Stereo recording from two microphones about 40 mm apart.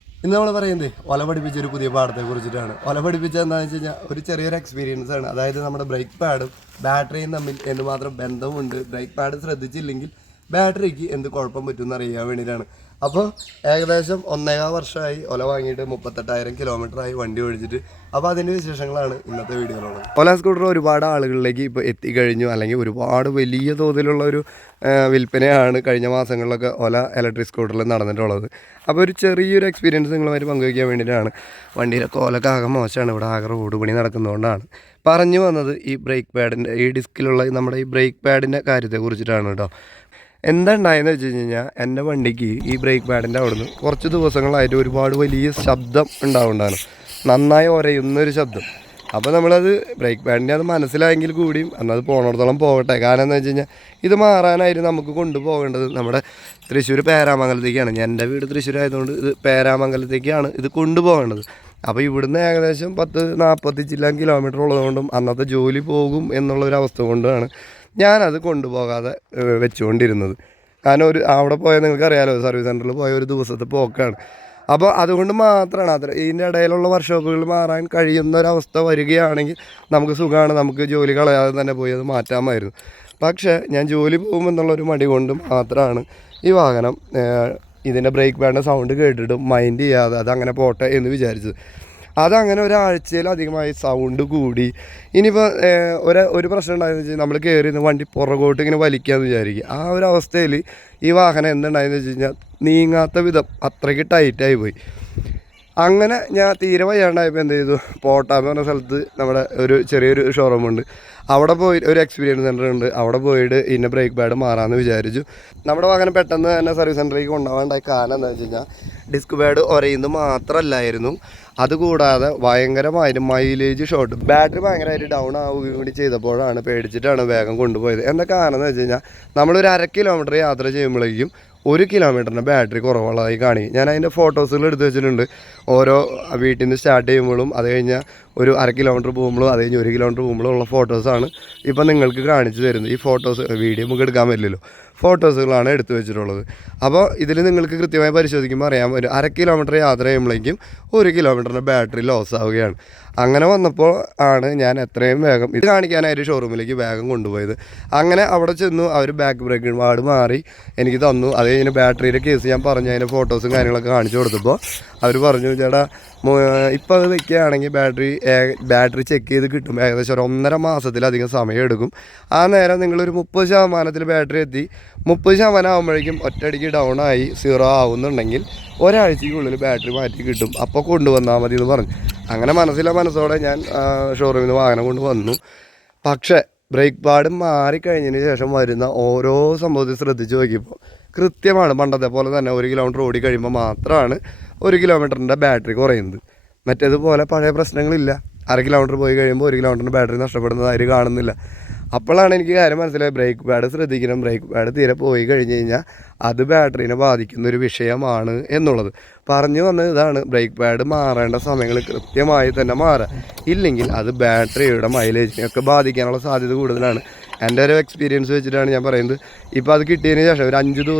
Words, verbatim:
ഇന്ന് നമ്മൾ പറയുന്നത് ഒല പഠിപ്പിച്ച ഒരു പുതിയ പാഠത്തെ കുറിച്ചിട്ടാണ്. ഒല പഠിപ്പിച്ച എന്താണെന്ന് വെച്ച് കഴിഞ്ഞാൽ ഒരു ചെറിയൊരു എക്സ്പീരിയൻസ് ആണ്. അതായത് നമ്മുടെ ബ്രേക്ക് പാഡും ബാറ്ററിയും തമ്മിൽ എന്തുമാത്രം ബന്ധമുണ്ട്, ബ്രേക്ക് പാഡ് ശ്രദ്ധിച്ചില്ലെങ്കിൽ ബാറ്ററിക്ക് എന്ത് കുഴപ്പം പറ്റുമെന്ന് അറിയാൻ വേണ്ടിയിട്ടാണ്. അപ്പോൾ ഏകദേശം ഒന്നേകാൽ വർഷമായി ഒല വാങ്ങിയിട്ട് മുപ്പത്തെട്ടായിരം കിലോമീറ്ററായി വണ്ടി ഓടിച്ചിട്ട്. അപ്പോൾ അതിൻ്റെ വിശേഷങ്ങളാണ് ഇന്നത്തെ വീഡിയോയിലുള്ളത്. ഒല സ്കൂട്ടർ ഒരുപാട് ആളുകളിലേക്ക് ഇപ്പോൾ എത്തിക്കഴിഞ്ഞു, അല്ലെങ്കിൽ ഒരുപാട് വലിയ തോതിലുള്ള ഒരു വിൽപ്പനയാണ് കഴിഞ്ഞ മാസങ്ങളിലൊക്കെ ഒല ഇലക്ട്രിക് സ്കൂട്ടറിൽ നടന്നിട്ടുള്ളത്. അപ്പോൾ ഒരു ചെറിയൊരു എക്സ്പീരിയൻസ് നിങ്ങളുമായിട്ട് പങ്കുവയ്ക്കാൻ വേണ്ടിയിട്ടാണ്. വണ്ടിയിലൊക്കെ ഒലക്ക് ആകെ മോശമാണ്, ഇവിടെ ആകെ റോഡ് പണി നടക്കുന്നതുകൊണ്ടാണ്. പറഞ്ഞു വന്നത് ഈ ബ്രേക്ക് പാഡിൻ്റെ ഈ ഡിസ്കിലുള്ള നമ്മുടെ ഈ ബ്രേക്ക് പാഡിൻ്റെ കാര്യത്തെ കുറിച്ചിട്ടാണ് കേട്ടോ. എന്താ ഉണ്ടായെന്ന് വെച്ച് കഴിഞ്ഞാൽ എൻ്റെ വണ്ടിക്ക് ഈ ബ്രേക്ക് പാഡിൻ്റെ അവിടുന്ന് കുറച്ച് ദിവസങ്ങളായിട്ട് ഒരുപാട് വലിയ ശബ്ദം ഉണ്ടാവുന്നതാണ്, നന്നായി ഒരയുന്നൊരു ശബ്ദം. അപ്പോൾ നമ്മളത് ബ്രേക്ക് പാഡിൻ്റെ അത് മനസ്സിലായെങ്കിൽ കൂടിയും അന്നത് പോകണത്തോളം പോകട്ടെ. കാരണം എന്താ വെച്ച് കഴിഞ്ഞാൽ ഇത് മാറാനായിട്ട് നമുക്ക് കൊണ്ടുപോകേണ്ടത് നമ്മുടെ തൃശ്ശൂർ പേരാമംഗലത്തേക്കാണ്. എൻ്റെ വീട് തൃശ്ശൂർ ആയതുകൊണ്ട് ഇത് പേരാമംഗലത്തേക്കാണ് ഇത് കൊണ്ടുപോകേണ്ടത്. അപ്പോൾ ഇവിടുന്ന് ഏകദേശം പത്ത് നാൽപ്പത്തി ചില്ലാൻ കിലോമീറ്റർ ഉള്ളതുകൊണ്ടും അന്നത്തെ ജോലി പോകും എന്നുള്ളൊരവസ്ഥ കൊണ്ടാണ് ഞാനത് കൊണ്ടുപോകാതെ വെച്ചുകൊണ്ടിരുന്നത്. കാരണം ഒരു അവിടെ പോയാൽ നിങ്ങൾക്കറിയാലോ, സർവീസ് സെൻറ്ററിൽ പോയ ഒരു ദിവസത്തെ പോക്കാണ്. അപ്പോൾ അതുകൊണ്ട് മാത്രമാണ് അത്ര ഇതിൻ്റെ ഇടയിലുള്ള വർക്ക്ഷോപ്പുകൾ മാറാൻ കഴിയുന്ന ഒരവസ്ഥ വരികയാണെങ്കിൽ നമുക്ക് സുഖമാണ്, നമുക്ക് ജോലി കളയാതെ തന്നെ പോയി അത് മാറ്റാമായിരുന്നു. പക്ഷേ ഞാൻ ജോലി പോകുമെന്നുള്ളൊരു മടി കൊണ്ട് മാത്രമാണ് ഈ വാഹനം ഇതിൻ്റെ ബ്രേക്ക് പാഡിൻ്റെ സൗണ്ട് കേട്ടിട്ടും മൈൻഡ് ചെയ്യാതെ അതങ്ങനെ പോട്ടെ എന്ന് വിചാരിച്ചത്. അതങ്ങനെ ഒരാഴ്ചയിലധികമായി സൗണ്ട് കൂടി. ഇനിയിപ്പോൾ ഒരു ഒരു പ്രശ്നം ഉണ്ടായെന്ന് വെച്ചാൽ നമ്മൾ കയറി വണ്ടി പുറകോട്ട് ഇങ്ങനെ വലിക്കാമെന്ന് വിചാരിക്കുക. ആ ഒരു അവസ്ഥയിൽ ഈ വാഹനം എന്തുണ്ടായെന്ന് വെച്ച് കഴിഞ്ഞാൽ നീങ്ങാത്ത വിധം അത്രയ്ക്ക് ടൈറ്റായി പോയി. അങ്ങനെ ഞാൻ തീരെ വയ്യാണ്ടായപ്പോൾ എന്ത് ചെയ്തു, പോട്ടാന്ന് പറഞ്ഞ സ്ഥലത്ത് നമ്മുടെ ഒരു ചെറിയൊരു ഷോറൂമുണ്ട്, അവിടെ പോയി ഒരു എക്സ്പീരിയൻസ് സെൻ്റർ ഉണ്ട്, അവിടെ പോയിട്ട് ഇതിൻ്റെ ബ്രേക്ക് പാഡ് മാറാമെന്ന് വിചാരിച്ചു. നമ്മുടെ വാഹനം പെട്ടെന്ന് തന്നെ സർവീസ് സെൻ്ററിലേക്ക് കൊണ്ടുപോകാണ്ടായ കാരണം എന്താണെന്ന് വെച്ച് കഴിഞ്ഞാൽ ഡിസ്ക് പാഡ് ഒരയുന്നത് മാത്രമല്ലായിരുന്നു, അതുകൂടാതെ ഭയങ്കരമായിട്ട് മൈലേജ് ഷോട്ട്, ബാറ്ററി ഭയങ്കരമായിട്ട് ഡൗൺ ആവുകയും കൂടി ചെയ്തപ്പോഴാണ് പേടിച്ചിട്ടാണ് വേഗം കൊണ്ടുപോയത്. എന്താ കാരണം എന്ന് വെച്ച് കഴിഞ്ഞാൽ നമ്മളൊരു അര കിലോമീറ്റർ യാത്ര ചെയ്യുമ്പോഴേക്കും ഒരു കിലോമീറ്ററിൻ്റെ ബാറ്ററി കുറവുള്ളതായി കാണിക്കും. ഞാൻ അതിൻ്റെ ഫോട്ടോസുകൾ എടുത്ത് വെച്ചിട്ടുണ്ട്. ഓരോ വീട്ടിൽ നിന്ന് സ്റ്റാർട്ട് ചെയ്യുമ്പോഴും അത് കഴിഞ്ഞാൽ ഒരു അര കിലോമീറ്റർ പോകുമ്പോഴും അത് കഴിഞ്ഞ് ഒരു കിലോമീറ്റർ പോകുമ്പോഴും ഉള്ള ഫോട്ടോസാണ് ഇപ്പം നിങ്ങൾക്ക് കാണിച്ചു തരുന്നത്. ഈ ഫോട്ടോസ് വീഡിയോ നമുക്ക് എടുക്കാൻ പറ്റില്ലല്ലോ, ഫോട്ടോസുകളാണ് എടുത്തു വെച്ചിട്ടുള്ളത്. അപ്പോൾ ഇതിൽ നിങ്ങൾക്ക് കൃത്യമായി പരിശോധിക്കുമ്പോൾ അറിയാം, ഒരു അര കിലോമീറ്റർ യാത്ര ചെയ്യുമ്പോഴേക്കും ഒരു കിലോമീറ്ററിൻ്റെ ബാറ്ററി ലോസ് ആവുകയാണ്. അങ്ങനെ വന്നപ്പോൾ ആണ് ഞാൻ എത്രയും വേഗം ഇത് കാണിക്കാനായിട്ട് ഷോറൂമിലേക്ക് വേഗം കൊണ്ടുപോയത്. അങ്ങനെ അവിടെ ചെന്നു, അവർ ബാക്ക് ബ്രേക്ക് പാഡ് മാറി എനിക്ക് തന്നു. അത് കഴിഞ്ഞ് ബാറ്ററിയുടെ കേസ് ഞാൻ പറഞ്ഞു, അതിൻ്റെ ഫോട്ടോസും കാര്യങ്ങളൊക്കെ കാണിച്ചു കൊടുത്തപ്പോൾ അവർ പറഞ്ഞു, ചേട്ടാ ഇപ്പോൾ അത് വെക്കുകയാണെങ്കിൽ ബാറ്ററി ബാറ്ററി ചെക്ക് ചെയ്ത് കിട്ടും, ഏകദേശം ഒരു ഒന്നര മാസത്തിലധികം സമയം എടുക്കും. ആ നേരം നിങ്ങളൊരു മുപ്പത് ശതമാനത്തിൽ ബാറ്ററി എത്തി മുപ്പത് ശതമാനം ആകുമ്പോഴേക്കും ഒറ്റയടിക്ക് ഡൗൺ ആയി സീറോ ആവുന്നുണ്ടെങ്കിൽ ഒരാഴ്ചയ്ക്കുള്ളിൽ ബാറ്ററി മാറ്റി കിട്ടും, അപ്പോൾ കൊണ്ടുവന്നാൽ മതി എന്ന് പറഞ്ഞു. അങ്ങനെ മനസ്സിലെ മനസ്സോടെ ഞാൻ ഷോറൂമിൽ നിന്ന് വാഹനം കൊണ്ട് വന്നു. പക്ഷേ ബ്രേക്ക് പാഡ് മാറിക്കഴിഞ്ഞതിന് ശേഷം വരുന്ന ഓരോ സംഭവത്തിൽ ശ്രദ്ധിച്ച് നോക്കിയപ്പോൾ കൃത്യമാണ്, പണ്ടത്തെ പോലെ തന്നെ ഒരു കിലോമീറ്റർ ഓടി കഴിയുമ്പോൾ മാത്രമാണ് ഒരു കിലോമീറ്ററിൻ്റെ ബാറ്ററി കുറയുന്നത്. മറ്റേതുപോലെ പഴയ പ്രശ്നങ്ങളില്ല. അര കിലോമീറ്റർ പോയി കഴിയുമ്പോൾ ഒരു കിലോമീറ്ററിൻ്റെ ബാറ്ററി നഷ്ടപ്പെടുന്നതായി കാണുന്നില്ല. അപ്പോഴാണ് എനിക്ക് കാര്യം മനസ്സിലായത്, ബ്രേക്ക് പാഡ് ശ്രദ്ധിക്കണം, ബ്രേക്ക് പാഡ് തീരെ പോയി കഴിഞ്ഞ് കഴിഞ്ഞാൽ അത് ബാറ്ററീനെ ബാധിക്കുന്നൊരു വിഷയമാണ് എന്നുള്ളത്. പറഞ്ഞു വന്നത് ഇതാണ്, ബ്രേക്ക് പാഡ് മാറേണ്ട സമയങ്ങൾ കൃത്യമായി തന്നെ മാറുക, ഇല്ലെങ്കിൽ അത് ബാറ്ററിയുടെ മൈലേജിനെയൊക്കെ ബാധിക്കാനുള്ള സാധ്യത കൂടുതലാണ്. എൻ്റെ ഒരു എക്സ്പീരിയൻസ് വെച്ചിട്ടാണ് ഞാൻ പറയുന്നത്. ഇപ്പോൾ അത് കിട്ടിയതിന് ശേഷം ഒരു അഞ്ച് ദിവസം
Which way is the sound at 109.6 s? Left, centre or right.
Left.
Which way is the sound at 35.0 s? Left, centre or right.
Centre.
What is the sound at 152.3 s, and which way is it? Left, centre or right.
Speech, left.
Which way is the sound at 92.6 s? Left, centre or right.
Left.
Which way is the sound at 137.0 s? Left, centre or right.
Left.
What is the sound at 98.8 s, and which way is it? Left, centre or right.
Speech, centre.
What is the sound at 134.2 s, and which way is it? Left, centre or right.
Speech, left.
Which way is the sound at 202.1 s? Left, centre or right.
Left.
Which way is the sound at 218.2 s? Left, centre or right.
Left.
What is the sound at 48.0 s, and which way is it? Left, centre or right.
Speech, centre.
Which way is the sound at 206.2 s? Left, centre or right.
Left.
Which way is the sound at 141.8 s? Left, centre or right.
Left.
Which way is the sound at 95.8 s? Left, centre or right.
Left.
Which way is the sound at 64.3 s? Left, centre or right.
Left.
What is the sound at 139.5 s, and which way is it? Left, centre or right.
Speech, left.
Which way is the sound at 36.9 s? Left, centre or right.
Centre.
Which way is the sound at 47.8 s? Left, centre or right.
Left.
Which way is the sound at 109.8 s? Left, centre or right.
Left.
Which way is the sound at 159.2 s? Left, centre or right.
Left.